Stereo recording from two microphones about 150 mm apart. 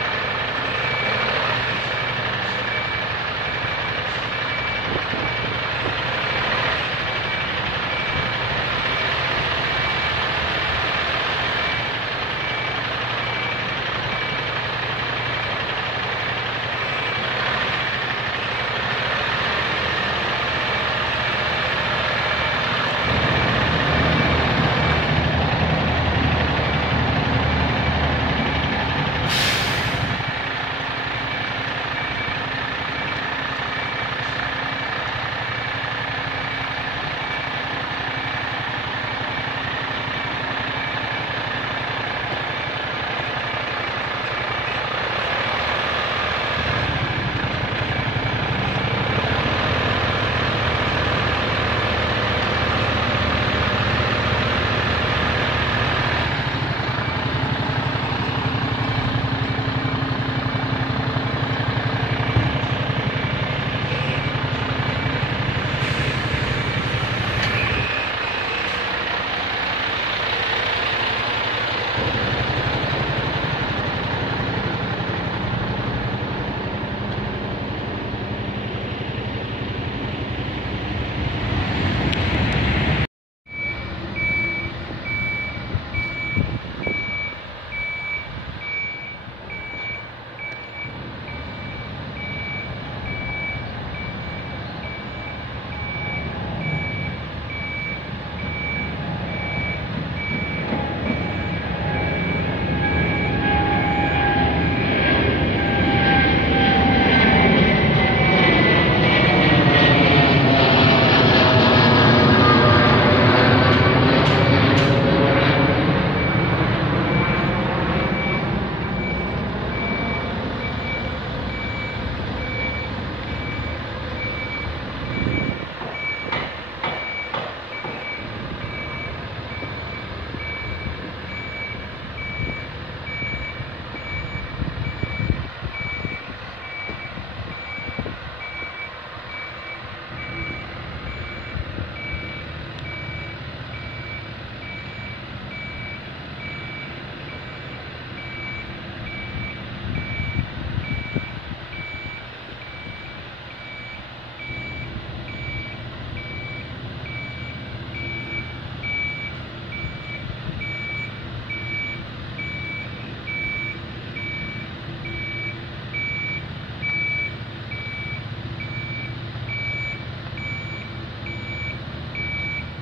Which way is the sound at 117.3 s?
15° right (ahead or behind).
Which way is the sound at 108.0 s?
55° left (ahead or behind).